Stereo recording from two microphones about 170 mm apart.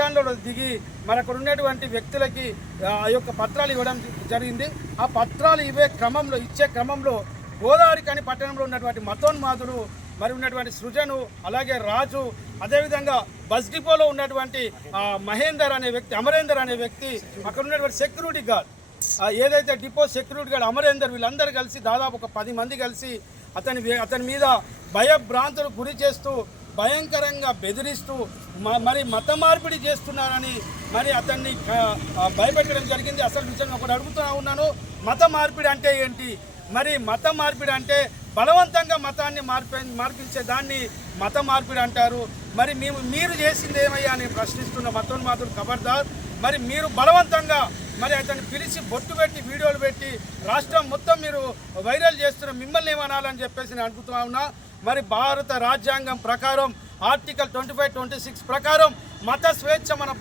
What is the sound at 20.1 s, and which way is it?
A man's voice, 15° left (ahead or behind).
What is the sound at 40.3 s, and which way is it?
A man's voice, 10° left (ahead or behind).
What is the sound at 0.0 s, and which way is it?
A man's voice, 10° right (ahead or behind).